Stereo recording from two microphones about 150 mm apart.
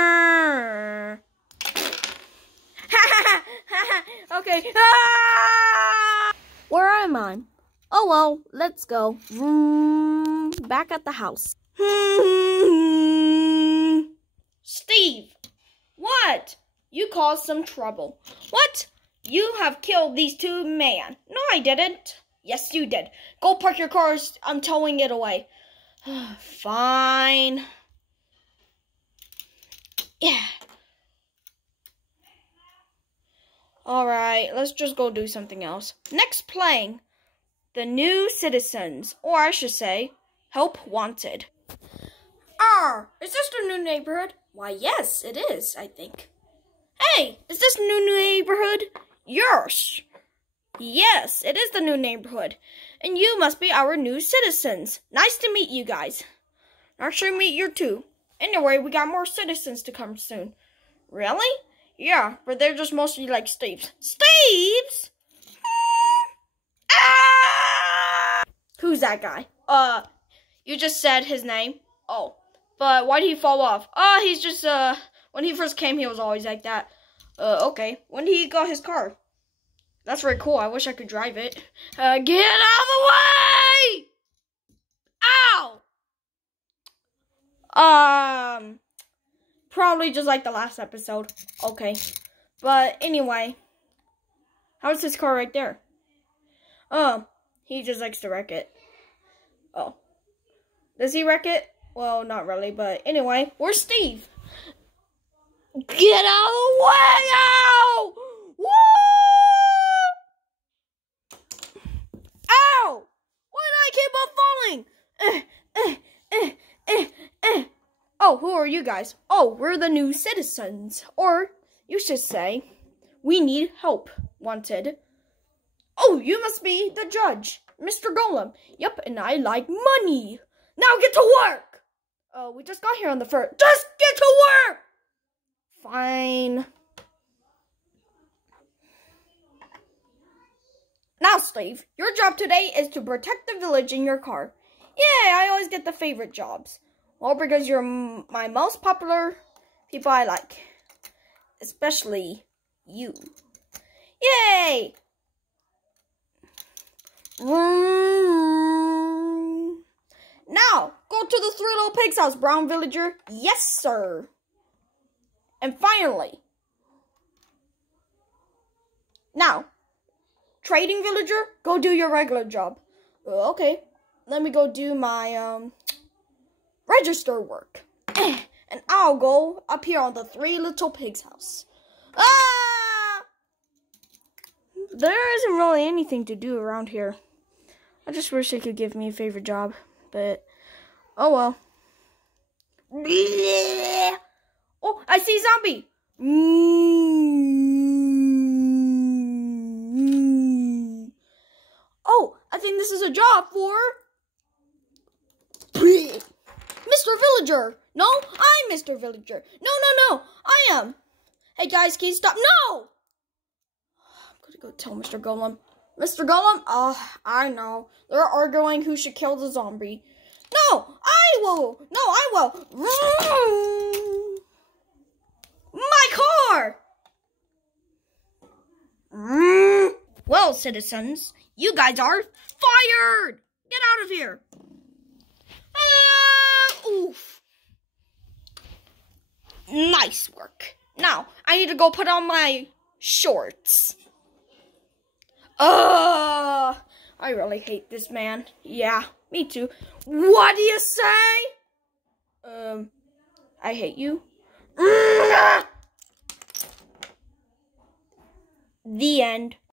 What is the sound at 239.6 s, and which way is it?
Speech, 40° right (ahead or behind).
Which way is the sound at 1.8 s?
5° right (ahead or behind).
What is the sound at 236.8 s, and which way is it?
Babbling, 25° right (ahead or behind).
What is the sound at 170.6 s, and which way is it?
A woman's voice, 15° right (ahead or behind).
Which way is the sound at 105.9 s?
5° right (ahead or behind).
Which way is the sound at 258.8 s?
5° right (ahead or behind).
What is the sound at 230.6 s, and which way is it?
A woman's voice, 10° right (ahead or behind).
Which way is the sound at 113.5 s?
30° right (ahead or behind).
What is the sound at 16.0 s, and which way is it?
Speech, 10° right (ahead or behind).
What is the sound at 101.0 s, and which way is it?
A woman's voice, 15° left (ahead or behind).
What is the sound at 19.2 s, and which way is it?
A woman's voice, 15° right (ahead or behind).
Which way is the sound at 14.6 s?
Centre (ahead or behind).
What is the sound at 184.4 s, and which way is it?
Clicking, 15° right (ahead or behind).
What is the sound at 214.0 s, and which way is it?
A woman's voice, 25° right (ahead or behind).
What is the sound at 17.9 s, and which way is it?
A child's voice, 30° right (ahead or behind).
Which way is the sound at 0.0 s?
5° right (ahead or behind).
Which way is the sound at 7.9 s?
5° right (ahead or behind).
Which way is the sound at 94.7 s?
15° left (ahead or behind).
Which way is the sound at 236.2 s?
25° right (ahead or behind).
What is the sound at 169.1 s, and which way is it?
Babbling, 15° right (ahead or behind).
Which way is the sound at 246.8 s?
30° left (ahead or behind).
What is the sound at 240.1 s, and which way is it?
A woman's voice, 25° right (ahead or behind).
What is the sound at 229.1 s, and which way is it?
Cattle, 5° right (ahead or behind).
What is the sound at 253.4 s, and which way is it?
Wail, 5° right (ahead or behind).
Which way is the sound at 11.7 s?
20° right (ahead or behind).